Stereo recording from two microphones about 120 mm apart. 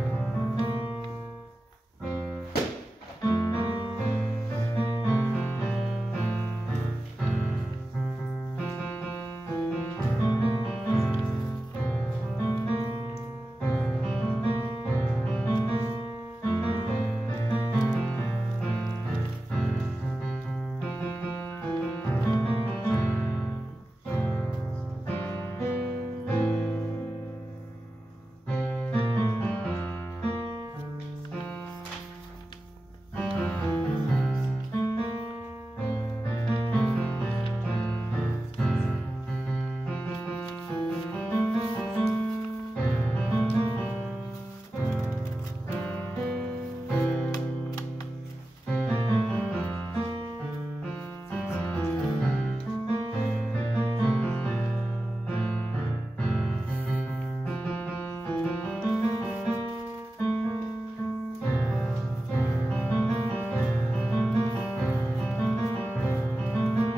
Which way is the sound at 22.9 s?
15° left (ahead or behind).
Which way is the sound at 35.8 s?
20° left (ahead or behind).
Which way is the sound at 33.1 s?
10° left (ahead or behind).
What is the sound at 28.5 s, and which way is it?
Music, 5° left (ahead or behind).